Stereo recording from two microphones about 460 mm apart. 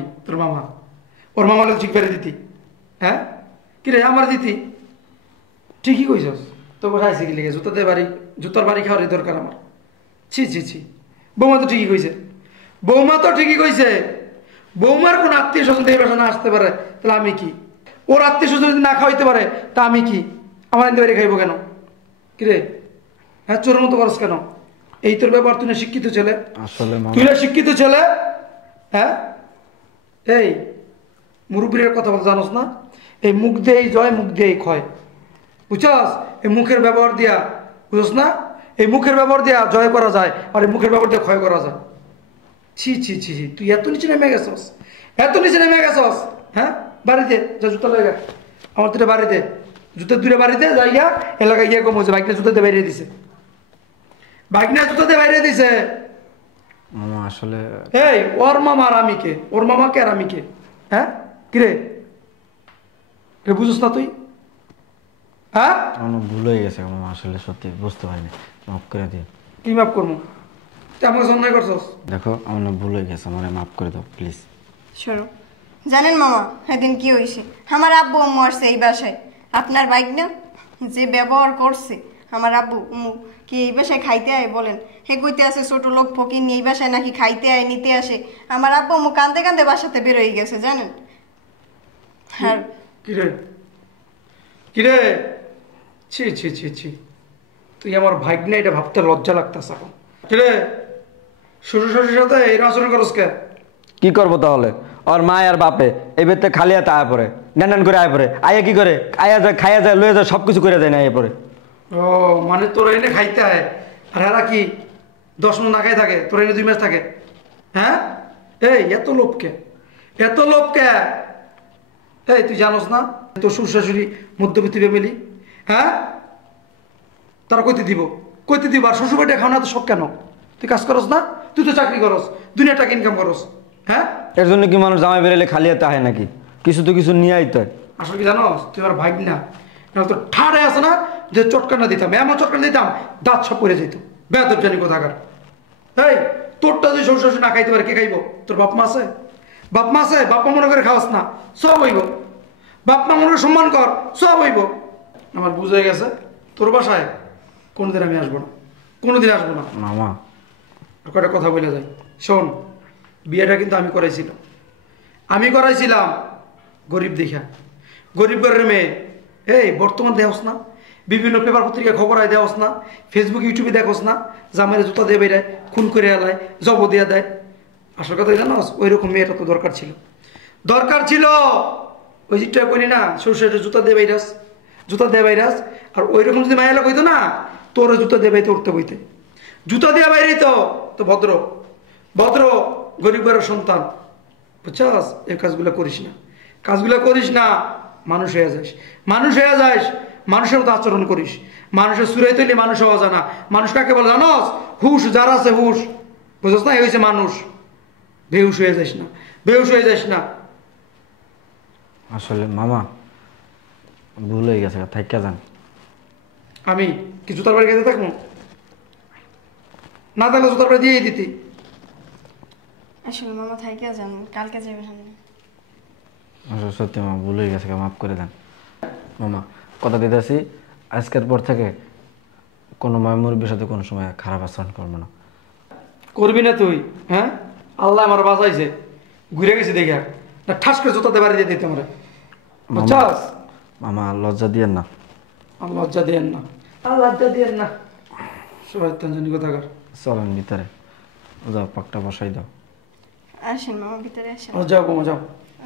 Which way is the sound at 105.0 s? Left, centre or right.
Left.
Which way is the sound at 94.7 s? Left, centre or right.
Right.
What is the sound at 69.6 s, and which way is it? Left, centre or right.
Speech, centre.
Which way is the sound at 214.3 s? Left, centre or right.
Left.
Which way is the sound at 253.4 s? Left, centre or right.
Right.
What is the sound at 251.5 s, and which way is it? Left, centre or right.
Speech, left.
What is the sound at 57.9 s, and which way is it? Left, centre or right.
A man's voice, centre.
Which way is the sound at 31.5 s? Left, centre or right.
Right.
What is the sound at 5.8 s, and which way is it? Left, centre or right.
A man's voice, centre.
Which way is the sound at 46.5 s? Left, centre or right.
Right.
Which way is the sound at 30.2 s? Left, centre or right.
Right.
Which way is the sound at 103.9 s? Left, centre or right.
Left.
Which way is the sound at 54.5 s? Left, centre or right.
Right.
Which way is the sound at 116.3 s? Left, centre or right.
Right.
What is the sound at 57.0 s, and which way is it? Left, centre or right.
Speech, left.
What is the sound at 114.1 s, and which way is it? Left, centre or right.
A man's voice, right.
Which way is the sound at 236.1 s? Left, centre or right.
Centre.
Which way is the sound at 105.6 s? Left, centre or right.
Left.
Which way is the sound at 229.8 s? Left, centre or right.
Left.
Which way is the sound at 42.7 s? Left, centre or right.
Centre.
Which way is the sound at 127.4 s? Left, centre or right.
Right.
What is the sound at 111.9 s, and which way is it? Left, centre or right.
Speech, right.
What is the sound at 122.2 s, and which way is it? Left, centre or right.
Speech, right.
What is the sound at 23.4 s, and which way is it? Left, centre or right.
Speech, centre.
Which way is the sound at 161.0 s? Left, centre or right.
Right.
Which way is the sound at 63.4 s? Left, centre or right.
Centre.